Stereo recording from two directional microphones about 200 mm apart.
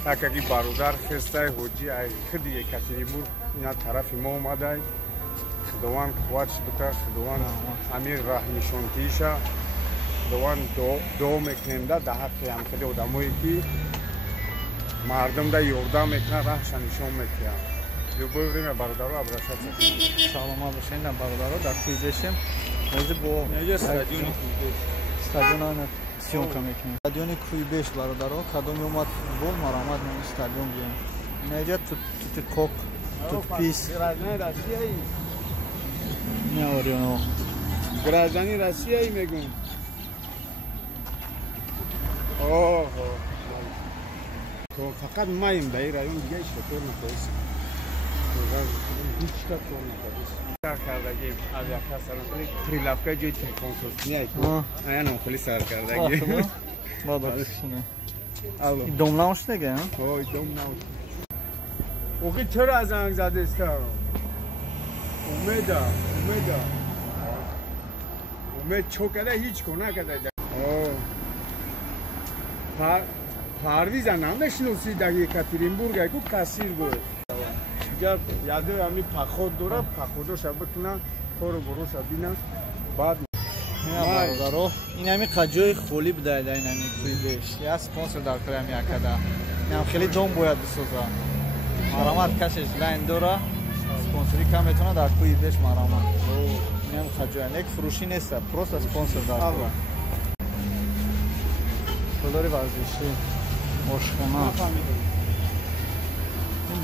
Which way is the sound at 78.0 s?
30° right (ahead or behind).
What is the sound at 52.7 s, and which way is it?
Speech, centre (ahead or behind).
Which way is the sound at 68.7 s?
55° right (ahead or behind).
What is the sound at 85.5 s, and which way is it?
Speech, 30° right (ahead or behind).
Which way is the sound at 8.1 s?
10° right (ahead or behind).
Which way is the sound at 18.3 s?
5° right (ahead or behind).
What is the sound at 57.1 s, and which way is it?
Speech, 15° right (ahead or behind).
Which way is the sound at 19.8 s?
45° right (ahead or behind).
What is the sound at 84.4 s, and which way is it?
Speech, 25° right (ahead or behind).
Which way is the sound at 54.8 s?
45° right (ahead or behind).